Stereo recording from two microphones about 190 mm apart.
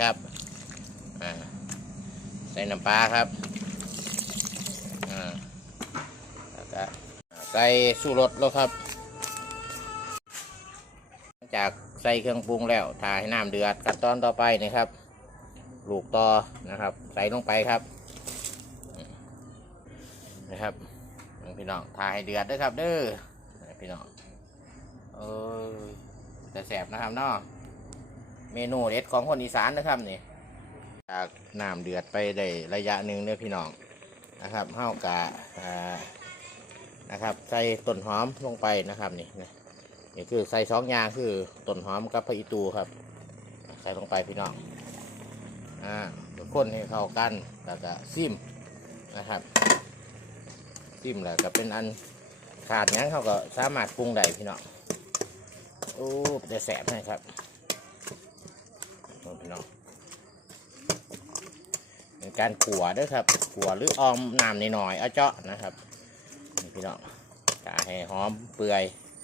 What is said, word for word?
ครับใส่น้ำปลาครับแล้วก็ใส่ชูรสแล้วครับจากใส่เครื่องปรุงแล้วทาให้น้ำเดือดขั้นตอนต่อไปนี่ครับลูกต่อนะครับใส่ลงไปครับนะครับพี่น้องทาให้เดือดด้วยครับเด้อพี่น้องเออจะแสบนะครับเนาะเมนูเด็ดของคนอีสานนะครับนี่จากน้ำเดือดไปได้ระยะหนึ่งเนี่ยพี่น้องนะครับเฮากะนะครับใส่ต้นหอมลงไปนะครับนี่นี่คือใส่สองอย่างคือต้นหอมกับผักอีตูครับใส่ลงไปพี่น้องอ่าคนให้เข้ากันแล้วก็ซิมนะครับซิมแล้วก็เป็นอันขาดงั้นเขาก็สามารถปรุงได้พี่น้องโอ้จะแสบนะครับพี่น้องเป็นการขัวด้วยครับขัวหรือออมน้ำนิดหน่อยเอาเจาะนะครับพี่น้องจะให้หอมเปื่อย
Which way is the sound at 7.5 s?
15° left (ahead or behind).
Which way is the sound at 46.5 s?
15° left (ahead or behind).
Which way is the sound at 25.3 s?
10° left (ahead or behind).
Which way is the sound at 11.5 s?
5° left (ahead or behind).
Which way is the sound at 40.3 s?
15° left (ahead or behind).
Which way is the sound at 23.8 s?
5° left (ahead or behind).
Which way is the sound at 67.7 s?
10° left (ahead or behind).